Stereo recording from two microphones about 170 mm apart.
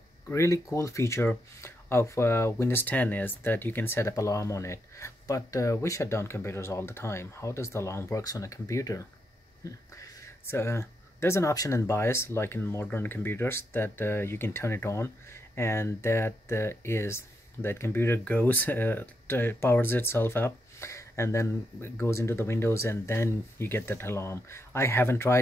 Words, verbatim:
really cool feature of uh, Windows ten is that you can set up alarm on it, but uh, we shut down computers all the time. How does the alarm works on a computer? So uh, there's an option in BIOS, like in modern computers, that uh, you can turn it on, and that uh, is that computer goes uh, powers itself up and then goes into the Windows, and then you get that alarm. I haven't tried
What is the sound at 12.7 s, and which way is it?
Speech, 10° left (ahead or behind).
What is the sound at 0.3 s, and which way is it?
Speech, 20° left (ahead or behind).